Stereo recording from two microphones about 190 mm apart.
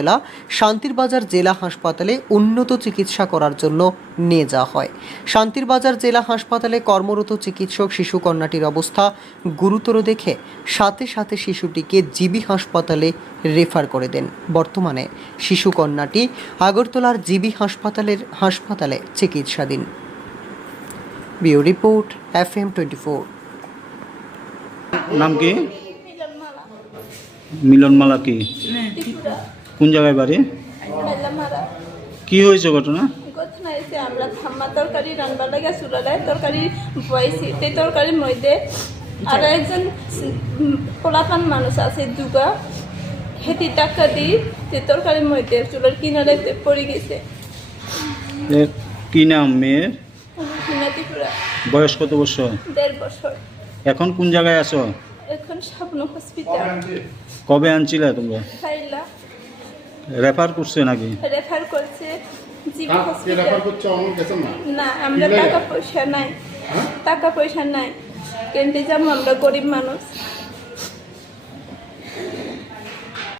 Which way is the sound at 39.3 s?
10° left (ahead or behind).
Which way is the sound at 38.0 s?
35° left (ahead or behind).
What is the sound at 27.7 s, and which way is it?
Speech, 5° left (ahead or behind).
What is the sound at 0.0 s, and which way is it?
Speech, centre (ahead or behind).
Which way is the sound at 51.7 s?
5° left (ahead or behind).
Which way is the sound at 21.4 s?
5° left (ahead or behind).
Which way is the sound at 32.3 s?
5° left (ahead or behind).